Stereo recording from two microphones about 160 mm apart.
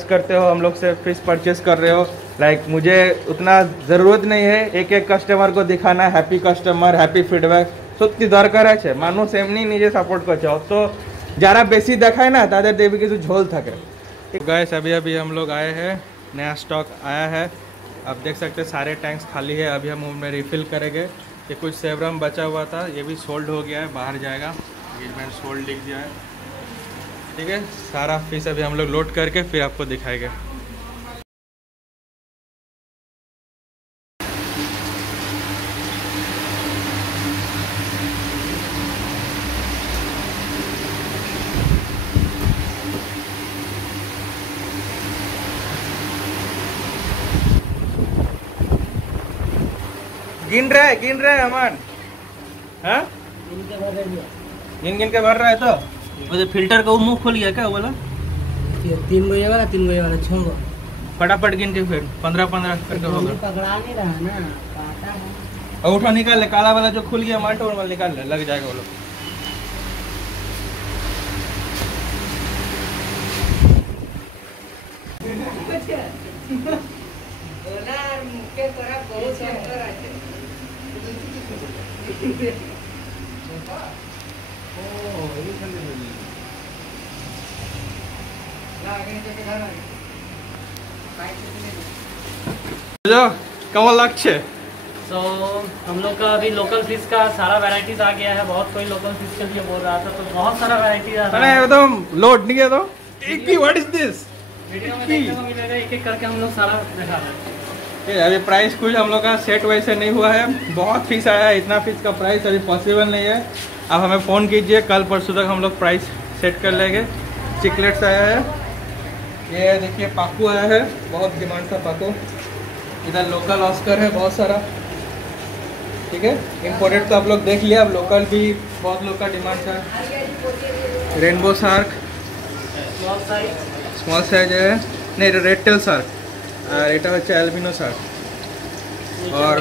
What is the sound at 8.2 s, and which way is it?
A man's voice, 15° right (ahead or behind).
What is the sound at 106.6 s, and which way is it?
Speech, 75° right (ahead or behind).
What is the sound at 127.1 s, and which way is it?
Speech, centre (ahead or behind).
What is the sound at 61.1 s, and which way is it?
A man's voice, 5° left (ahead or behind).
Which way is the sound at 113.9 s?
5° right (ahead or behind).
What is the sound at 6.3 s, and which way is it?
A man's voice, 30° right (ahead or behind).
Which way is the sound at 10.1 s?
5° left (ahead or behind).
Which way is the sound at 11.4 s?
20° right (ahead or behind).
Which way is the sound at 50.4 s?
15° left (ahead or behind).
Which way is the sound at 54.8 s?
10° left (ahead or behind).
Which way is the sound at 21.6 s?
5° right (ahead or behind).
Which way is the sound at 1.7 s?
30° right (ahead or behind).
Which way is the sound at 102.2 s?
25° right (ahead or behind).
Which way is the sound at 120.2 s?
Centre (ahead or behind).